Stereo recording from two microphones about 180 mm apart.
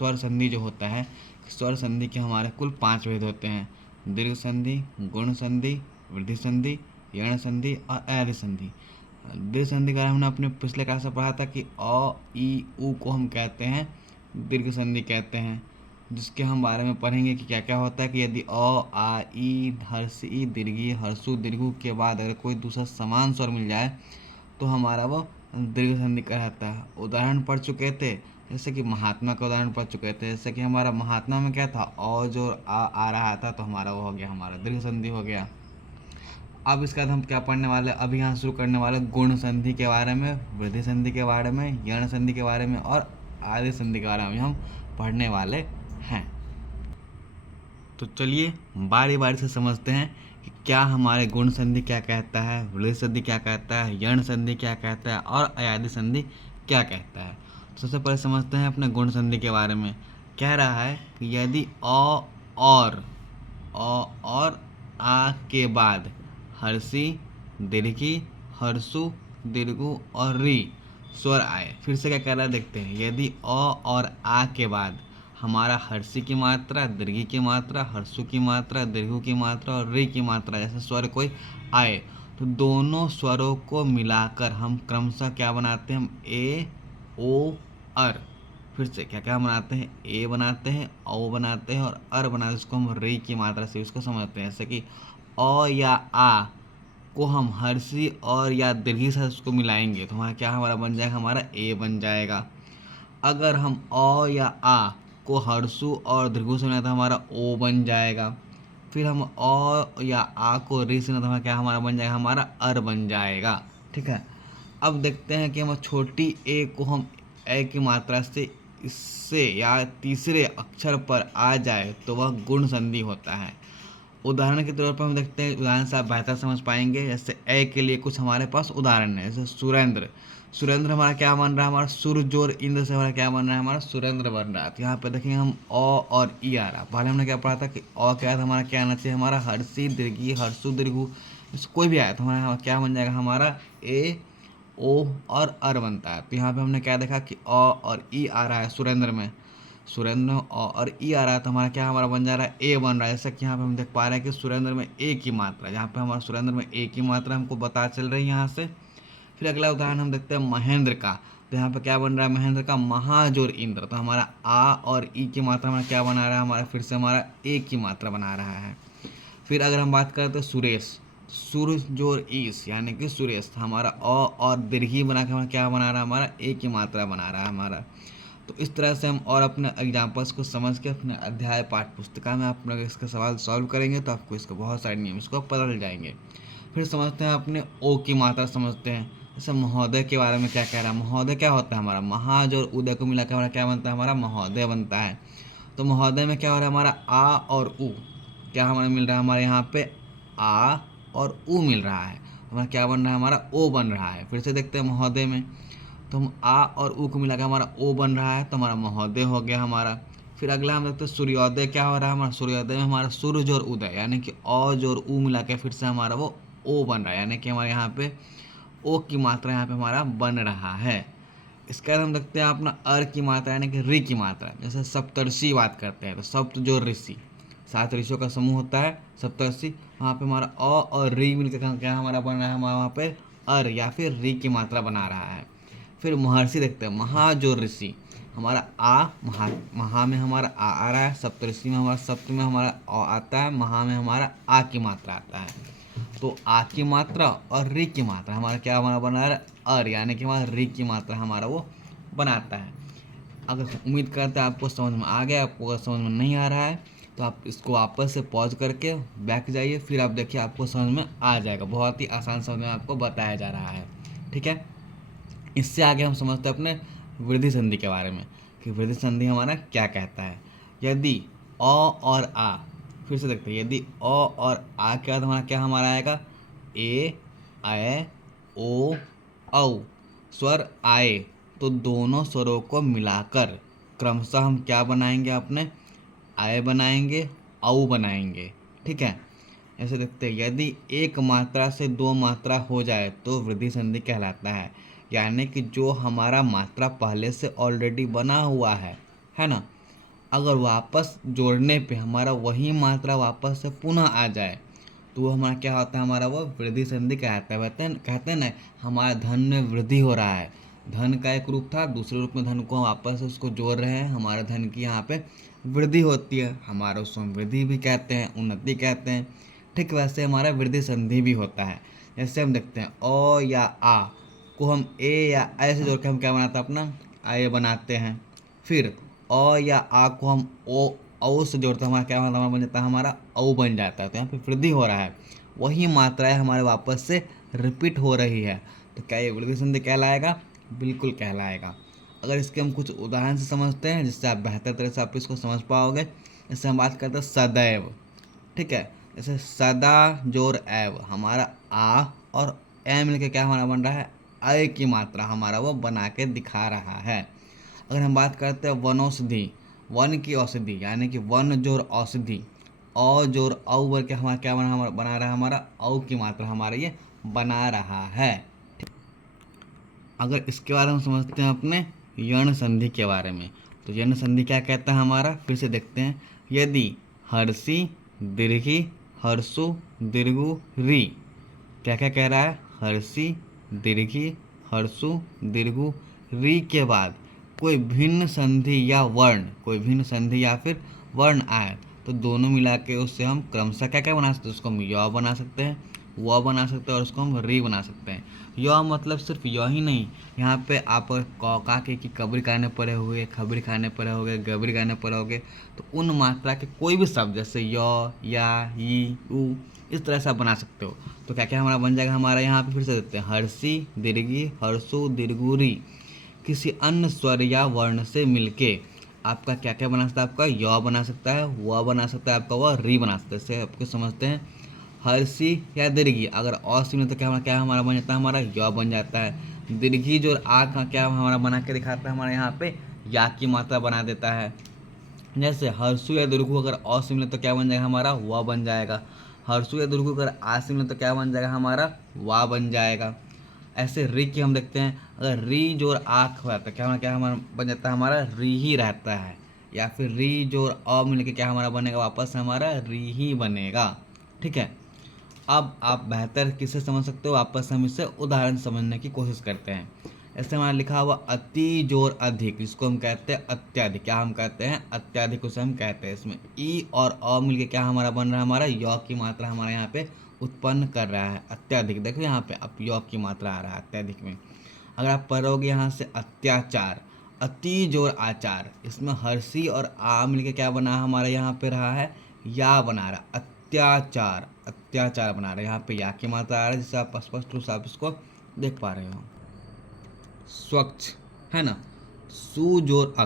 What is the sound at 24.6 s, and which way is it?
Speech, 55° right (ahead or behind).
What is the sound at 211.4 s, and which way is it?
Speech, 50° right (ahead or behind).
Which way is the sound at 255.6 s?
60° right (ahead or behind).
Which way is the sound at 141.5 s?
55° right (ahead or behind).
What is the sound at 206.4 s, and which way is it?
A man's voice, 55° right (ahead or behind).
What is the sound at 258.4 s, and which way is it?
A man's voice, 55° right (ahead or behind).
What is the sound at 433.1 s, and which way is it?
Speech, 30° right (ahead or behind).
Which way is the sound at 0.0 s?
50° right (ahead or behind).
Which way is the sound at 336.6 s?
65° right (ahead or behind).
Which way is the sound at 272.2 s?
40° right (ahead or behind).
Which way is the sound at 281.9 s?
60° right (ahead or behind).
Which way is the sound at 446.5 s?
35° right (ahead or behind).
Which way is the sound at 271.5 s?
50° right (ahead or behind).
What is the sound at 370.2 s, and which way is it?
A man's voice, 45° right (ahead or behind).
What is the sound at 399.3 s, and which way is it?
Speech, 30° right (ahead or behind).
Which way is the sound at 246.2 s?
50° right (ahead or behind).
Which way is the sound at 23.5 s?
50° right (ahead or behind).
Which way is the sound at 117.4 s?
50° right (ahead or behind).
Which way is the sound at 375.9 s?
45° right (ahead or behind).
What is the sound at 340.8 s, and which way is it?
Speech, 60° right (ahead or behind).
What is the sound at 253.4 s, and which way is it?
Speech, 55° right (ahead or behind).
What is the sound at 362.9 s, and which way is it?
A man's voice, 50° right (ahead or behind).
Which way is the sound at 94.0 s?
45° right (ahead or behind).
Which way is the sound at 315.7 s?
65° right (ahead or behind).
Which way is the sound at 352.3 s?
65° right (ahead or behind).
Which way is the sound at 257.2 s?
60° right (ahead or behind).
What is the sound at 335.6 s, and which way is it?
Speech, 65° right (ahead or behind).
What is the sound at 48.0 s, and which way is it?
Speech, 40° right (ahead or behind).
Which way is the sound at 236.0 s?
50° right (ahead or behind).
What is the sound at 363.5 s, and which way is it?
A man's voice, 45° right (ahead or behind).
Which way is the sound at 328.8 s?
65° right (ahead or behind).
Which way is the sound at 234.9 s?
50° right (ahead or behind).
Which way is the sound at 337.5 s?
55° right (ahead or behind).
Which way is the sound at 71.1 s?
45° right (ahead or behind).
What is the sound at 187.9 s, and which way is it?
A man's voice, 55° right (ahead or behind).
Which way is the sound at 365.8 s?
70° right (ahead or behind).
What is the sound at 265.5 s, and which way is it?
A man's voice, 50° right (ahead or behind).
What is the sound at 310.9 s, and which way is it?
A man's voice, 65° right (ahead or behind).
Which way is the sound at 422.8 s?
45° right (ahead or behind).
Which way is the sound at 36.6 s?
45° right (ahead or behind).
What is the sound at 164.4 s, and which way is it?
Speech, 50° right (ahead or behind).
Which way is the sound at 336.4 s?
45° right (ahead or behind).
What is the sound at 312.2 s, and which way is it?
A man's voice, 45° right (ahead or behind).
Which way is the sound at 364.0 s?
45° right (ahead or behind).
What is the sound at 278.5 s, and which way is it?
Speech, 55° right (ahead or behind).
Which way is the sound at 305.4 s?
60° right (ahead or behind).